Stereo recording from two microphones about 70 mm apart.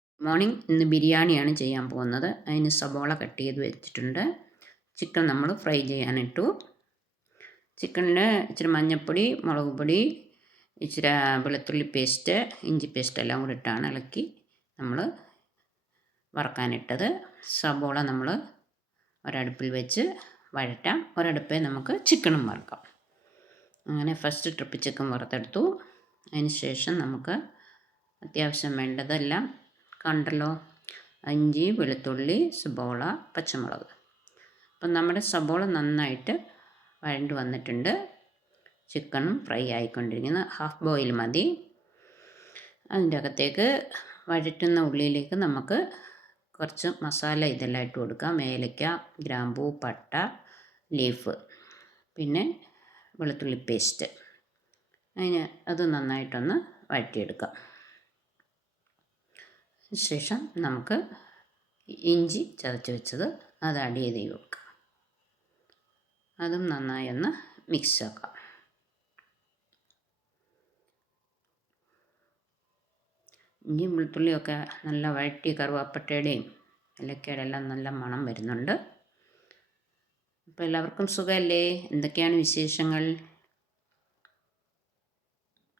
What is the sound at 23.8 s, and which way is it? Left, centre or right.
Speech, left.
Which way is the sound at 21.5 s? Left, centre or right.
Left.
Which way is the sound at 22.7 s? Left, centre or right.
Centre.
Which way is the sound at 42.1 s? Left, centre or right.
Left.